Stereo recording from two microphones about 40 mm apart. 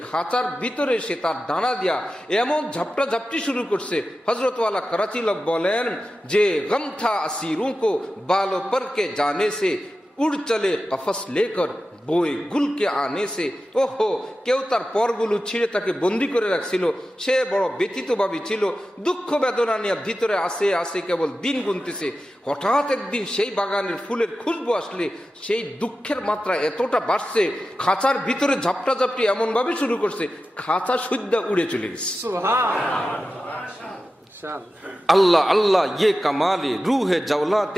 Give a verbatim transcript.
খাঁচার ভিতরে সে তার ডানা দিয়া এমন ঝাপটা ঝাপটি শুরু করছে। হজরত ওয়ালা করাচি লোক বলেন যে গম থা আসিরোं को बालों पर के जाने से उड़ चले कफस लेकर বই গুলকে আনে সে। ওহো, কেউ তার পরগুলো ছিঁড়ে তাকে বন্দি করে রাখছিল। সে বড় ব্যথিতভাবে ছিল, দুঃখ বেদনা নিয়ে ভিতরে আসে আসে কেবল দিন গুনতেছে। হঠাৎ একদিন সেই বাগানের ফুলের খুশবু আসলে সেই দুঃখের মাত্রা এতটা বাড়ছে, খাঁচার ভিতরে ঝাপটা ঝাপটি এমন ভাবে শুরু করছে, খাঁচা সুদ্ধা উড়ে চলে গেছে। আল্লাহ আল্লাহ, ইয়ে কামালে রূহে জাওলা।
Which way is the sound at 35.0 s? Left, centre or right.
Centre.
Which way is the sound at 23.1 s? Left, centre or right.
Left.